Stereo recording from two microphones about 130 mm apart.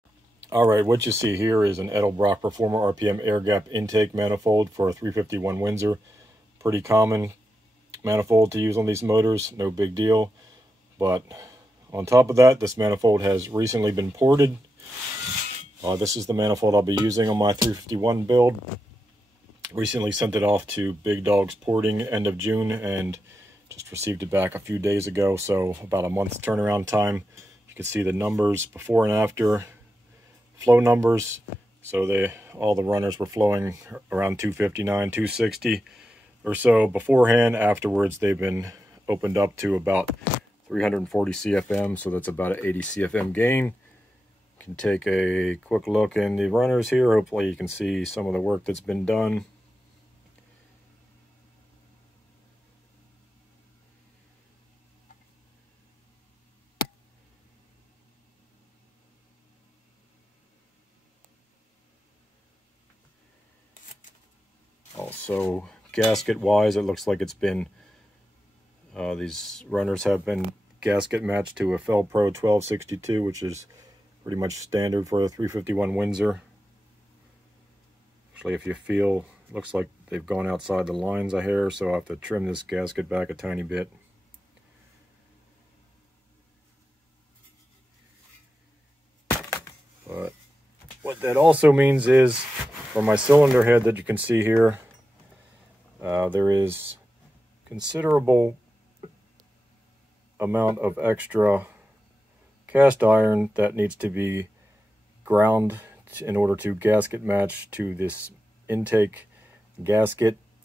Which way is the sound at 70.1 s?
5° right (ahead or behind).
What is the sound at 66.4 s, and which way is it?
Speech, centre (ahead or behind).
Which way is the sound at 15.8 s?
25° right (ahead or behind).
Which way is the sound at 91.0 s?
15° right (ahead or behind).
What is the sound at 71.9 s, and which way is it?
Speech, 20° right (ahead or behind).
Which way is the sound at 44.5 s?
10° left (ahead or behind).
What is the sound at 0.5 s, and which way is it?
Speech, 25° right (ahead or behind).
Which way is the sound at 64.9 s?
15° left (ahead or behind).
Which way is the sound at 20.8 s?
20° right (ahead or behind).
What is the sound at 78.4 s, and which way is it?
Speech, 10° right (ahead or behind).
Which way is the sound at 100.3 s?
15° right (ahead or behind).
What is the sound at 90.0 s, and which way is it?
Cutlery, 15° right (ahead or behind).